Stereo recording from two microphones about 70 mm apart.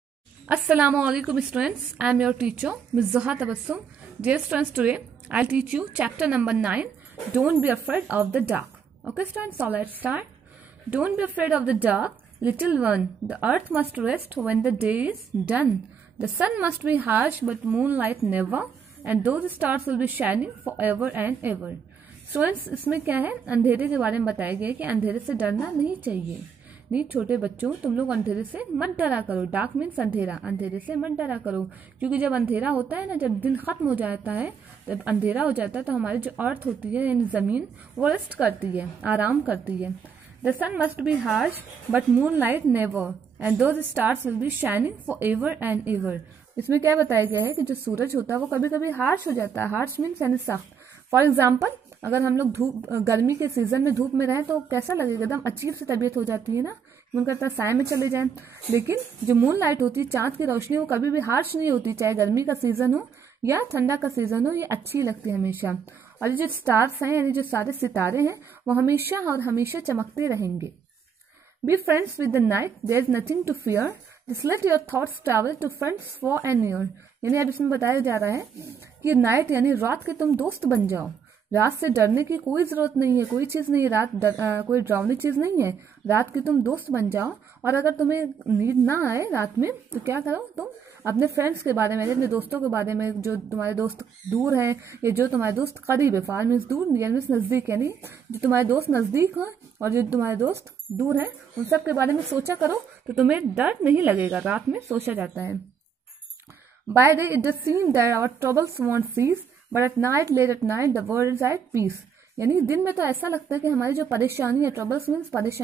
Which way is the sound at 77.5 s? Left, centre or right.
Right.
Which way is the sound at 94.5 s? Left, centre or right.
Right.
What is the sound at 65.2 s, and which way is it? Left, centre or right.
A woman's voice, right.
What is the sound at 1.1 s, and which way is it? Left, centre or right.
A woman's voice, centre.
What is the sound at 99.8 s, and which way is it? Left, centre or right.
Speech, right.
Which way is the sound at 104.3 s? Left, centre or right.
Right.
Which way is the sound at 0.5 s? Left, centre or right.
Right.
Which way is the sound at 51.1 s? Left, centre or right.
Right.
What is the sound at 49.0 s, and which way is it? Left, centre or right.
Speech, left.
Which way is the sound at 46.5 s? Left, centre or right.
Right.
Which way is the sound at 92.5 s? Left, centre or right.
Right.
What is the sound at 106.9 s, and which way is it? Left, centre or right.
Speech, right.